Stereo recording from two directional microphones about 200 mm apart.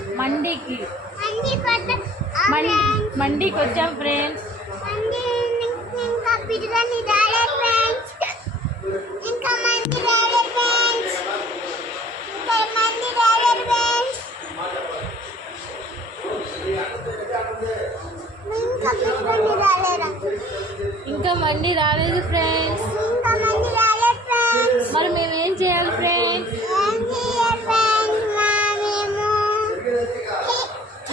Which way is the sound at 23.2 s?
10° right (ahead or behind).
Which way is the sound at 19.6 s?
10° right (ahead or behind).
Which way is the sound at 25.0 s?
20° right (ahead or behind).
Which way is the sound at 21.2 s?
20° right (ahead or behind).